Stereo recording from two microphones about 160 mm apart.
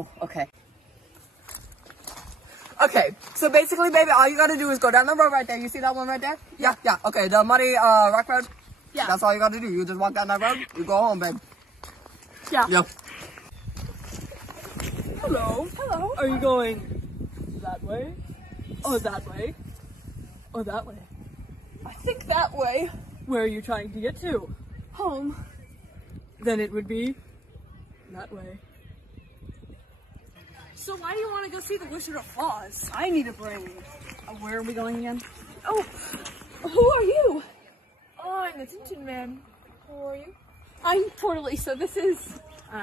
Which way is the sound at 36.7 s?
35° left (ahead or behind).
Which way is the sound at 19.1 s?
Centre (ahead or behind).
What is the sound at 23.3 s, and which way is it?
Speech, centre (ahead or behind).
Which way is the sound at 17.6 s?
5° left (ahead or behind).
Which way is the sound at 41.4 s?
Centre (ahead or behind).